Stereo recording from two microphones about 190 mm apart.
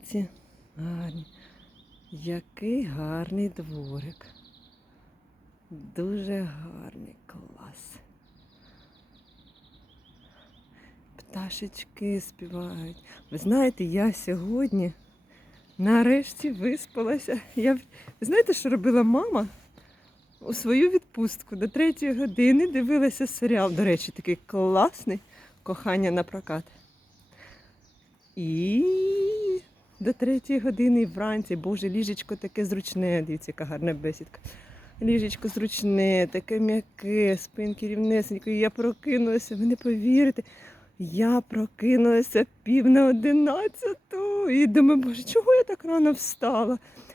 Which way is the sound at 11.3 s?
10° left (ahead or behind).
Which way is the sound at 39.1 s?
15° left (ahead or behind).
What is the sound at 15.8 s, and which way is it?
Speech, 5° left (ahead or behind).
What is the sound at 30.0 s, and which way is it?
Speech, 10° left (ahead or behind).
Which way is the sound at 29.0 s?
55° left (ahead or behind).